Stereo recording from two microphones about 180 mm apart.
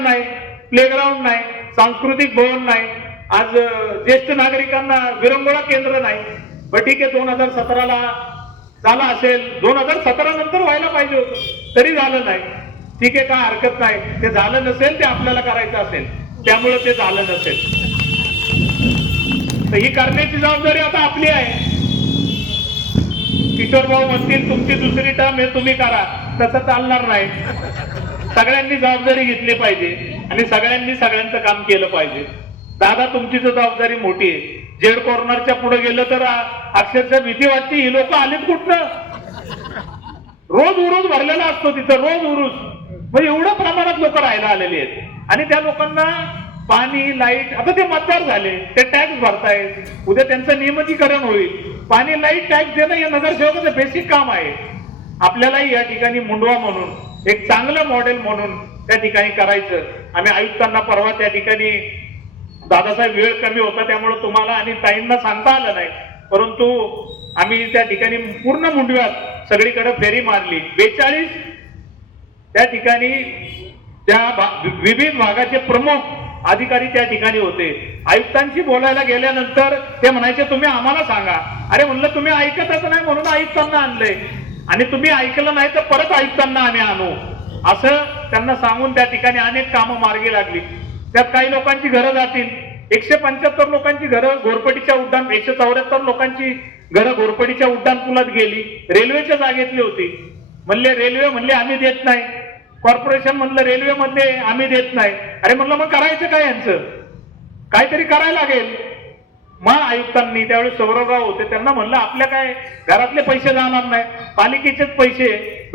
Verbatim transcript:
नाही, प्लेग्राऊंड नाही, सांस्कृतिक भवन नाही, आज ज्येष्ठ नागरिकांना विरंगुळा केंद्र नाही. पण ठीक आहे, दोन हजार सतराला झाला असेल, दोन हजार सतरा नंतर व्हायला पाहिजे होतं, तरी झालं नाही. ठीक आहे, काय हरकत नाही, ते झालं नसेल, ते आपल्याला करायचं असेल, त्यामुळे ते झालं नसेल. तर ही करण्याची जबाबदारी आता आपली आहे. किशोर भाऊ म्हणतील तुमची दुसरी टर्म हे तुम्ही करा, तसं चालणार नाही. सगळ्यांनी जबाबदारी घेतली पाहिजे आणि सगळ्यांनी सगळ्यांचं काम केलं पाहिजे. दादा, तुमची जबाबदारी मोठी आहे. जेड कॉर्नरच्या पुढे गेलं तर अक्षरशः भीती वाटते, ही लोक आलीत कुठनं. रोज उरूस भरलेला असतो तिथं, रोज उरूस. म्हणजे एवढ्या प्रमाणात लोक राहायला आलेली आहेत आणि त्या लोकांना पाणी, लाईट, आता ते मतदार झाले, ते टॅक्स भरतायत, उद्या त्यांचं नियमितीकरण होईल. पाणी, लाईट, टॅक्स देणं हे नगरसेवकाचं बेसिक काम आहे. आपल्यालाही या ठिकाणी मुंडवा म्हणून एक चांगलं मॉडेल म्हणून त्या ठिकाणी करायचं. आम्ही आयुक्तांना परवा त्या ठिकाणी, दादासाहेब वेळ कमी होता त्यामुळे तुम्हाला आणि ताईंना सांगता आलं नाही, परंतु आम्ही त्या ठिकाणी पूर्ण मुंडव्यात सगळीकडे फेरी मारली. बेचाळीस त्या ठिकाणी त्या विविध भागाचे प्रमुख अधिकारी त्या ठिकाणी होते. आयुक्तांशी बोलायला गेल्यानंतर ते म्हणायचे तुम्ही आम्हाला सांगा. अरे म्हणलं तुम्ही ऐकतच नाही म्हणून आयुक्तांना आणलंय, आणि तुम्ही ऐकलं नाही तर परत आयुक्तांना आम्ही आणू, असं त्यांना सांगून त्या ठिकाणी अनेक कामं मार्गी लागली. त्यात काही लोकांची घरं जातील, एकशे पंच्याहत्तर लोकांची घरं घोरपडीच्या उड्डाण, एकशे चौऱ्याहत्तर लोकांची घरं घोरपडीच्या उड्डाण पुलात गेली, रेल्वेच्या जागेतली होती. म्हणले रेल्वे, म्हणले आम्ही देत नाही. कॉर्पोरेशन म्हणलं रेल्वे मध्ये आम्ही देत नाही. अरे म्हणलं मग करायचं काय, यांचं काहीतरी करायला लागेल. मग आयुक्तांनी, त्यावेळेस सौरभराव होते, त्यांना म्हणलं आपल्या काय घरातले पैसे जाणार नाही, पालिकेचेच पैसे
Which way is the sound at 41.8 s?
55° right (ahead or behind).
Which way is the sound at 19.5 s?
60° right (ahead or behind).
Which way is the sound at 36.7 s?
50° right (ahead or behind).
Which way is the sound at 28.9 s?
45° right (ahead or behind).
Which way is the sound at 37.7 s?
65° right (ahead or behind).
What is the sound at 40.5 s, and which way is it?
A man's voice, 60° right (ahead or behind).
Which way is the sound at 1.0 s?
50° right (ahead or behind).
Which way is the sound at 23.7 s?
60° right (ahead or behind).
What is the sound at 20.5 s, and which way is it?
A man's voice, 45° right (ahead or behind).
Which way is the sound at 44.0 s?
65° right (ahead or behind).